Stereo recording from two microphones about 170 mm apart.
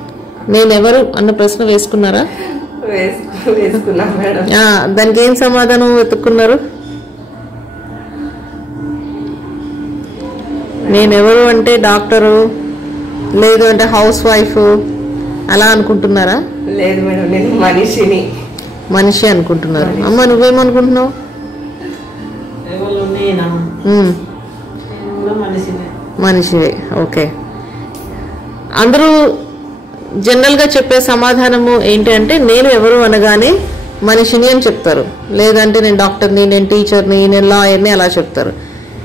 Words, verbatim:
నేనెవరు అన్న ప్రశ్న వేసుకున్నారా? వేసుకున్నా మేడం. దానికి ఏం సమాధానం వెతుక్కున్నారు? నేనెవరు అంటే డాక్టరు లేదు అంటే హౌస్ వైఫ్ అలా అనుకుంటున్నారా? లేదు మేడం, నేను మనిషిని. మనిషి అనుకుంటున్నారు. అమ్మ నువ్వేమనుకుంటున్నావు? మనిషివే. ఓకే. అందరూ జనరల్ గా చెప్పే సమాధానము ఏంటి అంటే నేను ఎవరు అనగానే మనిషిని అని చెప్తారు, లేదంటే నేను డాక్టర్ని, నేను టీచర్ని, నేను లాయర్ని అలా చెప్తారు.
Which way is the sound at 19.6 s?
20° left (ahead or behind).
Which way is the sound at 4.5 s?
20° left (ahead or behind).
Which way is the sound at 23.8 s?
20° left (ahead or behind).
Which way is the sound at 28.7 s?
5° left (ahead or behind).